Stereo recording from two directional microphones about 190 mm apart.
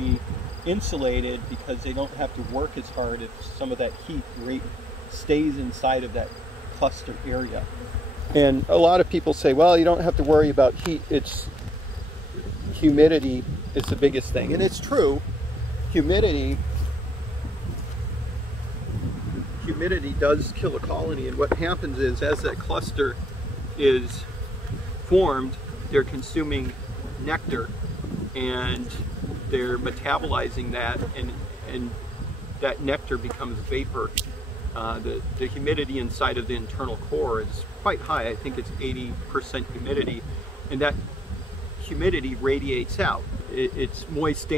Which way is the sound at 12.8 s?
10° right (ahead or behind).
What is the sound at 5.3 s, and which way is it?
Speech, 40° right (ahead or behind).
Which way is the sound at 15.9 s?
20° left (ahead or behind).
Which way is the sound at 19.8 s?
10° right (ahead or behind).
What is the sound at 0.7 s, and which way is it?
Speech, 35° right (ahead or behind).